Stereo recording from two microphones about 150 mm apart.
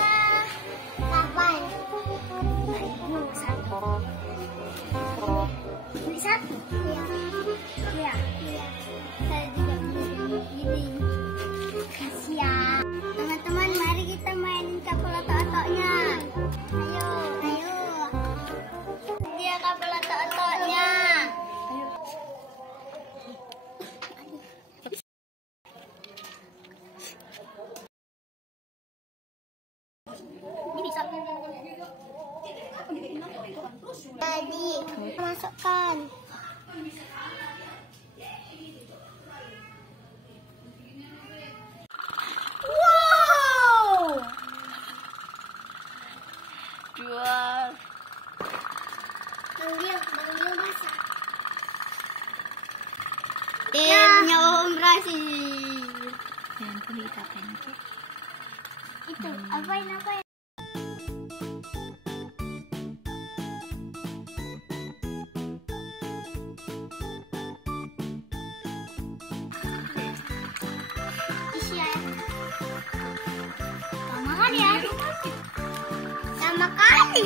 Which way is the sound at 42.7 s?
Centre (ahead or behind).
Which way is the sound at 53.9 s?
15° left (ahead or behind).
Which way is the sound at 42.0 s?
40° left (ahead or behind).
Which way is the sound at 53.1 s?
40° left (ahead or behind).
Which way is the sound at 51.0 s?
35° left (ahead or behind).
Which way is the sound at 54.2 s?
50° left (ahead or behind).